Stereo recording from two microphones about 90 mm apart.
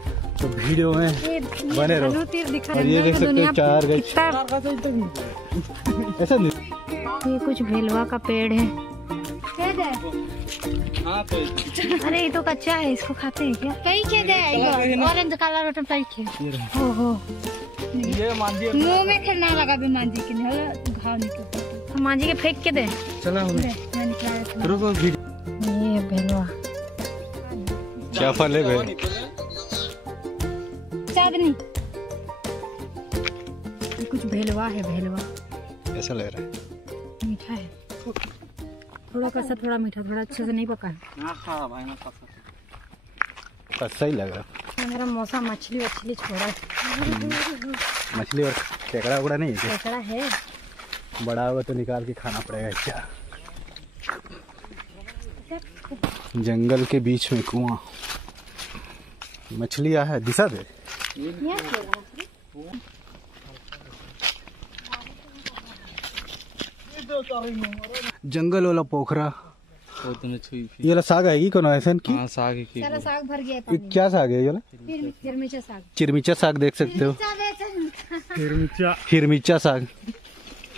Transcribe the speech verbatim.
तो वीडियो में बने रहो। और ये देख सकते हो चार गज ऐसा नहीं। ये कुछ भेलवा का पेड़ है। अरे ये तो कच्चा है, इसको खाते हैं क्या? कहीं खेत है ऑरेंज कलर बटन पे हो हो ये मांझी मुंह में खेलने लगा भी मांझी के नहीं घाव निकल मांझी के फेंक के दे। चला हो मैं निकाला रुको। ये भेलवा क्या फल है भाई? चांदनी। ये कुछ भेलवा है, भेलवा ऐसा लग रहा है। मीठा है थोड़ा कसा, थोड़ा मीठा, थोड़ा अच्छे से नहीं पका है। हाँ भाई ना कसा ही लग रहा। मेरा मौसा मछली वछली छोड़ा है। मछली और केकड़ा उड़ा नहीं है? केकड़ा है, बड़ा हुआ तो निकाल के खाना पड़ेगा। क्या जंगल के बीच में कुआं, मछली है, दिशा दे। जंगल वाला पोखरा ये ला साग आएगी कौन ऐसा की? हाँ, साग की सारा साग भर गया पानी। क्या साग है ये? चिरमिचा साग। चिरमिचा साग देख सकते हो, हिरमिचा हिरमिचा साग।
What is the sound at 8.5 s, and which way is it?
Music, centre (ahead or behind).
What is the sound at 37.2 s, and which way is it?
Music, centre (ahead or behind).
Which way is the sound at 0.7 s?
45° right (ahead or behind).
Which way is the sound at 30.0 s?
Centre (ahead or behind).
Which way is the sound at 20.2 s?
Centre (ahead or behind).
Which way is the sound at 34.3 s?
5° right (ahead or behind).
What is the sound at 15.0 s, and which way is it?
A woman's voice, 65° right (ahead or behind).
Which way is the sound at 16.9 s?
35° left (ahead or behind).